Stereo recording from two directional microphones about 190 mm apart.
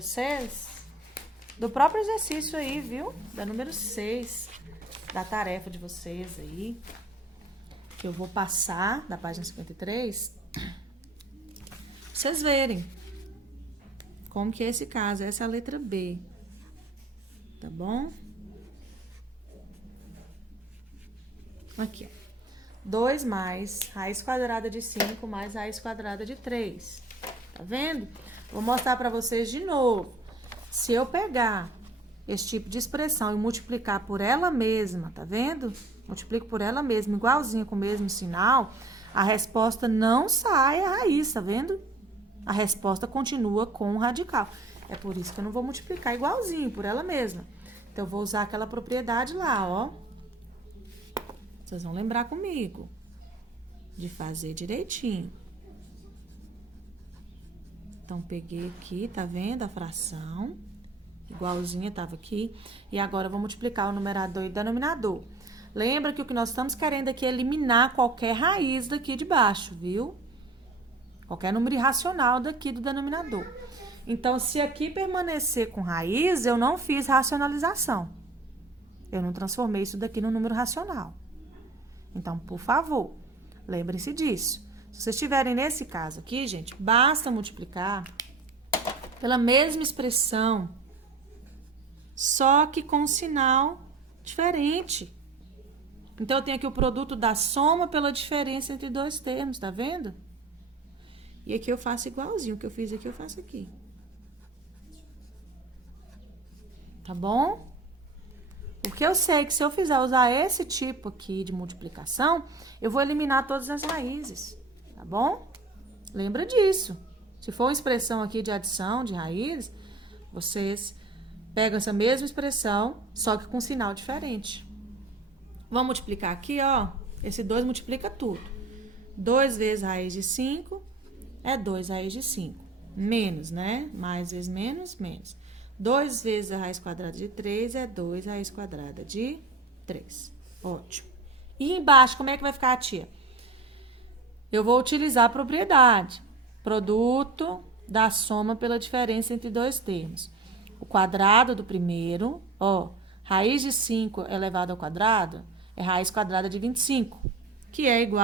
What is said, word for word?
vocês do próprio exercício aí, viu? Da número seis, da tarefa de vocês aí, que eu vou passar da página cinquenta e três, pra vocês verem como que é esse caso. Essa é a letra B, tá bom? Aqui, ó. dois mais raiz quadrada de cinco mais raiz quadrada de três. Tá vendo? Vou mostrar pra vocês de novo. Se eu pegar esse tipo de expressão e multiplicar por ela mesma, tá vendo? Multiplico por ela mesma, igualzinho, com o mesmo sinal, a resposta não sai a raiz, tá vendo? A resposta continua com o radical. É por isso que eu não vou multiplicar igualzinho, por ela mesma. Então, eu vou usar aquela propriedade lá, ó. Vocês vão lembrar comigo de fazer direitinho. Então, peguei aqui, tá vendo? A fração, igualzinha, tava aqui. E agora, eu vou multiplicar o numerador e o denominador. Lembra que o que nós estamos querendo aqui é eliminar qualquer raiz daqui de baixo, viu? Qualquer número irracional daqui do denominador. Então, se aqui permanecer com raiz, eu não fiz racionalização. Eu não transformei isso daqui num número racional. Então, por favor, lembrem-se disso. Se vocês estiverem nesse caso aqui, gente, basta multiplicar pela mesma expressão, só que com um sinal diferente. Então, eu tenho aqui o produto da soma pela diferença entre dois termos, tá vendo? E aqui eu faço igualzinho, o que eu fiz aqui eu faço aqui. Tá bom? Porque eu sei que se eu fizer usar esse tipo aqui de multiplicação, eu vou eliminar todas as raízes, tá bom? Lembra disso. Se for uma expressão aqui de adição de raízes, vocês pegam essa mesma expressão, só que com sinal diferente. Vamos multiplicar aqui, ó. Esse dois multiplica tudo. dois vezes raiz de cinco é dois raiz de cinco. Menos, né? Mais vezes menos, menos. dois vezes a raiz quadrada de três é dois raiz quadrada de três. Ótimo. E embaixo, como é que vai ficar a tia? Eu vou utilizar a propriedade. Produto da soma pela diferença entre dois termos. O quadrado do primeiro, ó, raiz de cinco elevado ao quadrado é raiz quadrada de vinte e cinco, que é igual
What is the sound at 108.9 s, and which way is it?
A woman's voice, 15° right (ahead or behind).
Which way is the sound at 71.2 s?
20° right (ahead or behind).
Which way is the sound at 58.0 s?
40° right (ahead or behind).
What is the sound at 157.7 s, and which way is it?
A woman's voice, 40° right (ahead or behind).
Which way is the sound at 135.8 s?
35° right (ahead or behind).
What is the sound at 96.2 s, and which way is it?
A woman's voice, 30° right (ahead or behind).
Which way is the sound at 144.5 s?
25° right (ahead or behind).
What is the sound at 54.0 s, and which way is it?
A woman's voice, 40° right (ahead or behind).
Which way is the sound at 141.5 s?
25° right (ahead or behind).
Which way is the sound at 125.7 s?
30° right (ahead or behind).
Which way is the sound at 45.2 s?
15° right (ahead or behind).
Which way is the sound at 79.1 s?
15° right (ahead or behind).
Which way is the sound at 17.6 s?
45° right (ahead or behind).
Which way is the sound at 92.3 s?
40° right (ahead or behind).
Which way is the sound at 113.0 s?
15° right (ahead or behind).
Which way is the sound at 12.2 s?
30° right (ahead or behind).